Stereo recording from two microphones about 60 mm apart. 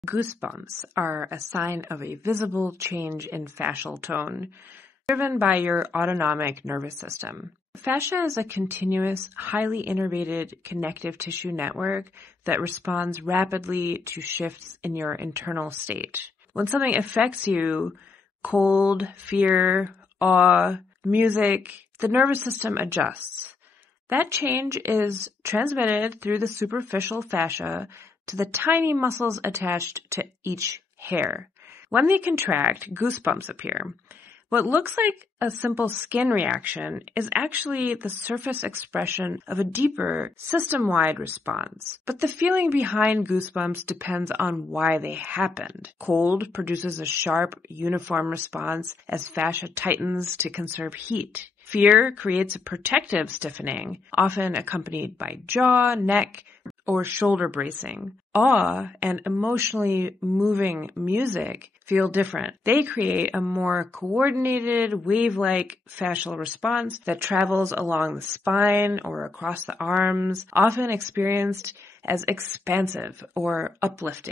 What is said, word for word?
Goosebumps are a sign of a visible change in fascial tone, driven by your autonomic nervous system. Fascia is a continuous, highly innervated connective tissue network that responds rapidly to shifts in your internal state. When something affects you, cold, fear, awe, music, the nervous system adjusts. That change is transmitted through the superficial fascia to the tiny muscles attached to each hair. When they contract, goosebumps appear. What looks like a simple skin reaction is actually the surface expression of a deeper, system-wide response. But the feeling behind goosebumps depends on why they happened. Cold produces a sharp, uniform response as fascia tightens to conserve heat. Fear creates a protective stiffening, often accompanied by jaw, neck, or shoulder bracing. Awe and emotionally moving music feel different. They create a more coordinated, wave-like fascial response that travels along the spine or across the arms, often experienced as expansive or uplifting.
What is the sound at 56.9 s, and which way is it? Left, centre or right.
Speech, right.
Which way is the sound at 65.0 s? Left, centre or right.
Centre.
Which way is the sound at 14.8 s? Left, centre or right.
Right.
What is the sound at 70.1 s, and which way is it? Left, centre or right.
Speech, right.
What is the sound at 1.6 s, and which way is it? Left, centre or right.
Speech, right.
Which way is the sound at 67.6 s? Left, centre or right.
Right.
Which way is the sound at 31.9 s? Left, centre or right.
Right.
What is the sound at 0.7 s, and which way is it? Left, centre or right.
Speech, right.